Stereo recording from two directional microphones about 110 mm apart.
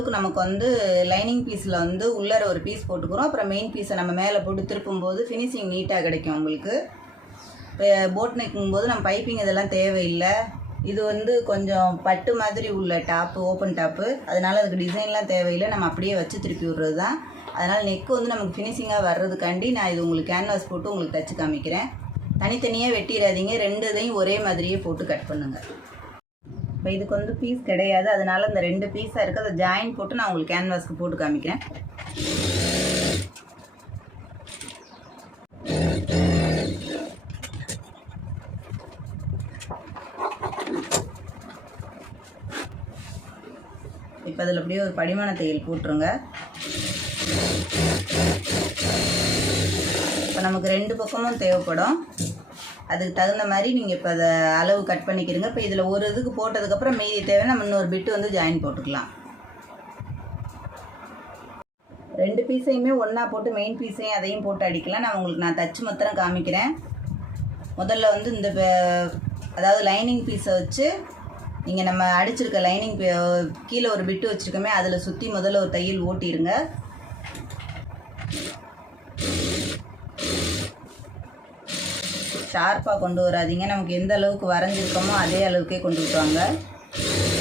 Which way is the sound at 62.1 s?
30° right (ahead or behind).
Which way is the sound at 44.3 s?
20° right (ahead or behind).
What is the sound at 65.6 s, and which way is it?
Speech, 40° right (ahead or behind).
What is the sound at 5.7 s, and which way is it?
Speech, 40° right (ahead or behind).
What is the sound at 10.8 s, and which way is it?
Speech, 20° right (ahead or behind).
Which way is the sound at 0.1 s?
40° right (ahead or behind).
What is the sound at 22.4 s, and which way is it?
A woman's voice, 35° right (ahead or behind).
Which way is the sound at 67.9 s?
40° right (ahead or behind).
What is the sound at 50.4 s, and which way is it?
Speech, 25° right (ahead or behind).